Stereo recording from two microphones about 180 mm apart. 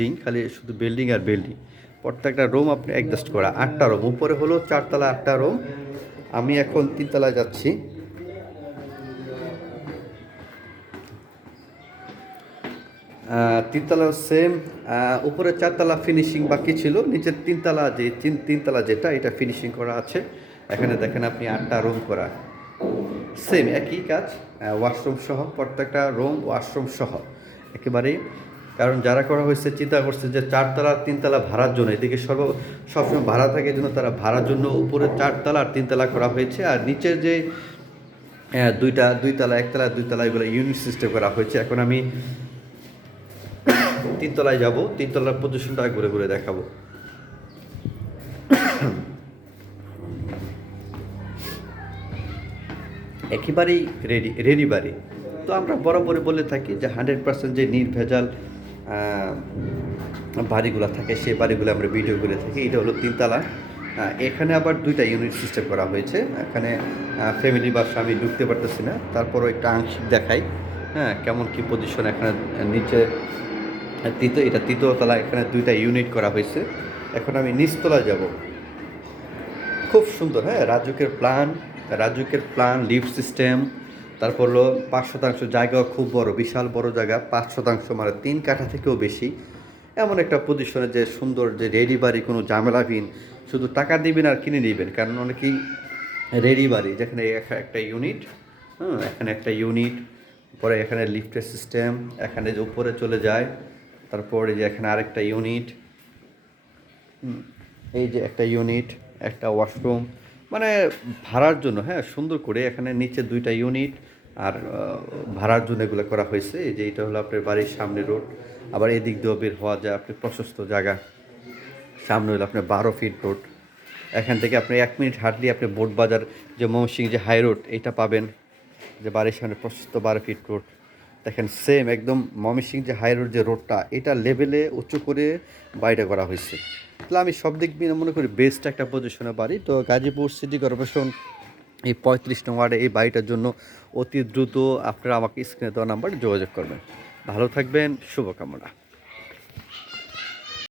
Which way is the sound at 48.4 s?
5° left (ahead or behind).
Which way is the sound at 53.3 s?
10° right (ahead or behind).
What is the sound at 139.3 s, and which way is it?
Speech, 20° right (ahead or behind).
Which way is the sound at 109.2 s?
5° left (ahead or behind).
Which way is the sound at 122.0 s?
15° right (ahead or behind).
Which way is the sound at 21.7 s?
10° right (ahead or behind).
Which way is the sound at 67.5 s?
5° right (ahead or behind).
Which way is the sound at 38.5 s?
10° right (ahead or behind).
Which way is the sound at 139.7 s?
35° right (ahead or behind).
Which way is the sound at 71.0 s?
5° right (ahead or behind).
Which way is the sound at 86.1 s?
20° right (ahead or behind).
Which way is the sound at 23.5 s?
5° right (ahead or behind).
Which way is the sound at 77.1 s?
10° right (ahead or behind).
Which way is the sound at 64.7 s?
10° right (ahead or behind).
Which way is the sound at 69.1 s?
20° right (ahead or behind).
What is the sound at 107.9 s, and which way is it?
Speech, 25° right (ahead or behind).